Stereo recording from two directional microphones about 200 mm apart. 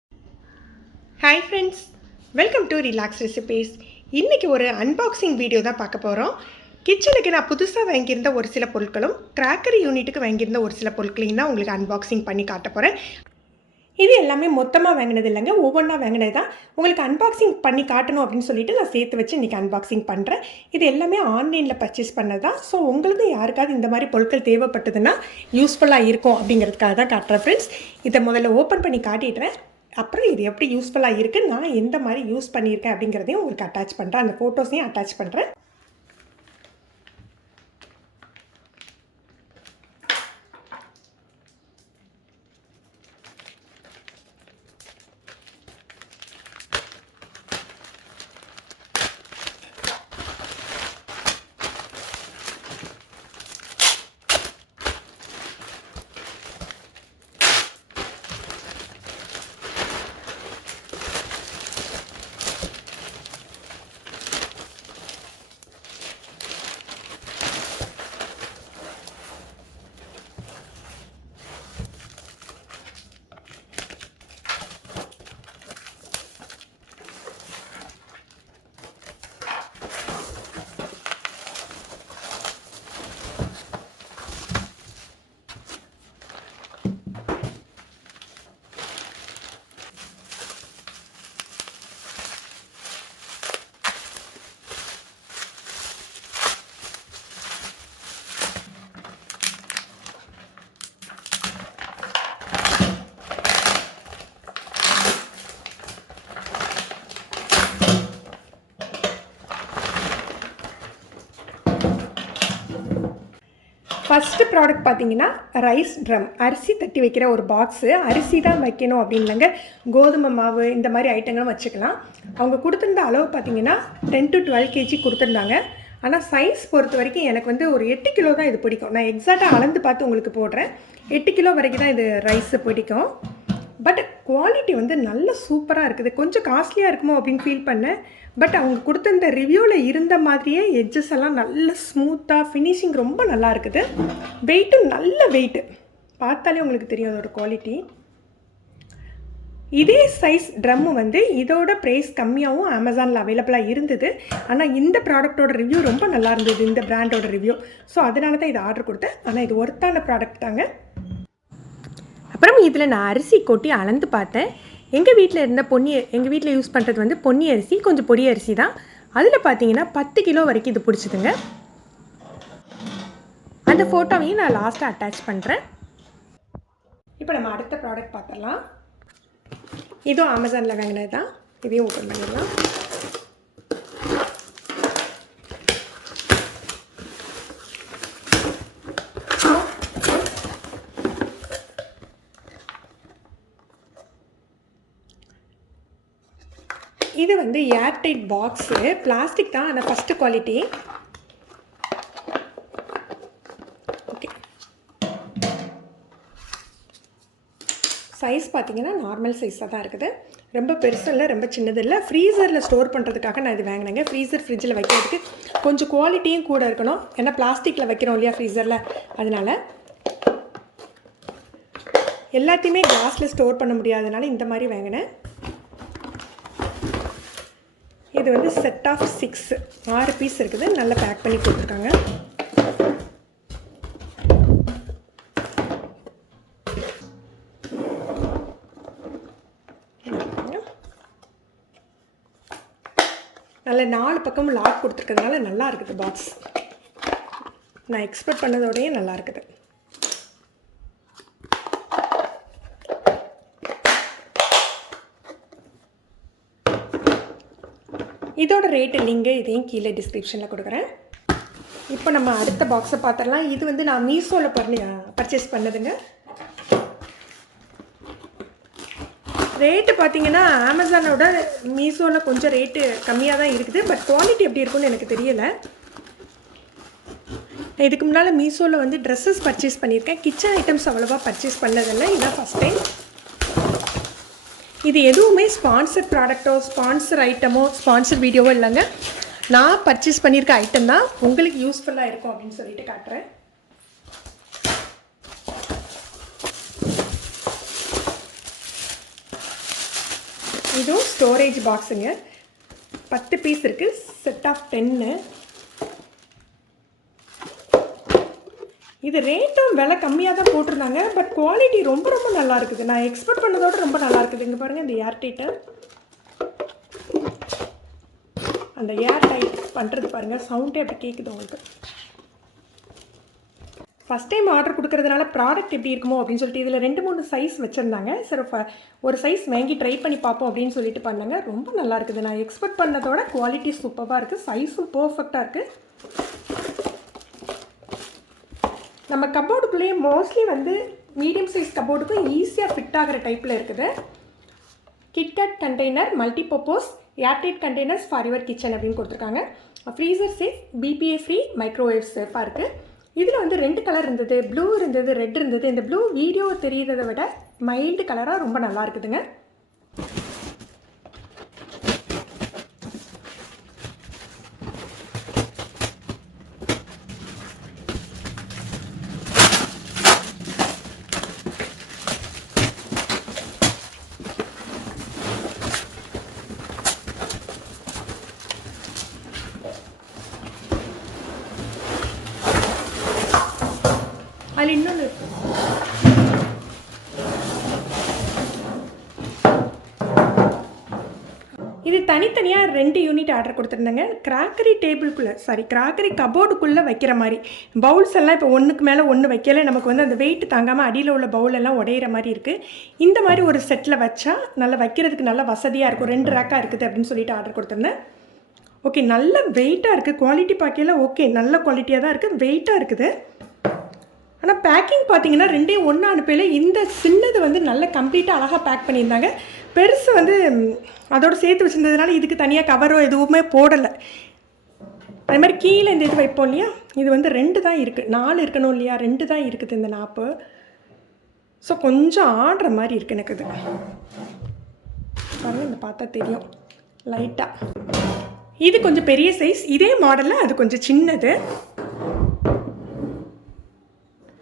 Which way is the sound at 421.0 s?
45° right (ahead or behind).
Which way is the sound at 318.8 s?
30° left (ahead or behind).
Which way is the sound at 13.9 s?
25° right (ahead or behind).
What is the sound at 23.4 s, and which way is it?
Speech, 30° right (ahead or behind).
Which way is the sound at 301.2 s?
40° left (ahead or behind).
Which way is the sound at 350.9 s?
25° left (ahead or behind).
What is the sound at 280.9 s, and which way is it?
Speech, 55° right (ahead or behind).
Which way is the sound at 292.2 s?
40° right (ahead or behind).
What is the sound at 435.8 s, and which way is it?
Speech, 25° right (ahead or behind).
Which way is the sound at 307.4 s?
5° right (ahead or behind).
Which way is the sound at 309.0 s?
30° left (ahead or behind).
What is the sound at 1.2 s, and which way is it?
A woman's voice, centre (ahead or behind).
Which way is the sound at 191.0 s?
5° left (ahead or behind).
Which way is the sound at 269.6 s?
60° right (ahead or behind).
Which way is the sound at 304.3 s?
30° left (ahead or behind).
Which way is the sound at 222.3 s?
35° right (ahead or behind).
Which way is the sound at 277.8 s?
55° right (ahead or behind).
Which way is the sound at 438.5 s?
35° right (ahead or behind).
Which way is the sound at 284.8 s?
50° right (ahead or behind).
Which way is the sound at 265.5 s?
50° right (ahead or behind).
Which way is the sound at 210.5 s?
45° right (ahead or behind).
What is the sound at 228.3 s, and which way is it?
A woman's voice, 40° right (ahead or behind).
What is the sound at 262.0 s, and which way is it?
Speech, 30° right (ahead or behind).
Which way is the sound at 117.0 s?
40° left (ahead or behind).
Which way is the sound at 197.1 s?
35° right (ahead or behind).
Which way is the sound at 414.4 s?
45° right (ahead or behind).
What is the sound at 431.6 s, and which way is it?
A woman's voice, 35° right (ahead or behind).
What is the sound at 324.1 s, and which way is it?
Speech, 35° left (ahead or behind).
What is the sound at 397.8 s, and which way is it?
A woman's voice, 45° right (ahead or behind).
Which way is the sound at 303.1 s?
45° left (ahead or behind).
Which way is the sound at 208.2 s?
30° right (ahead or behind).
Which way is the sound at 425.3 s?
35° right (ahead or behind).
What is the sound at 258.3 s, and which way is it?
Speech, 25° right (ahead or behind).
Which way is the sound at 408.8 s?
45° right (ahead or behind).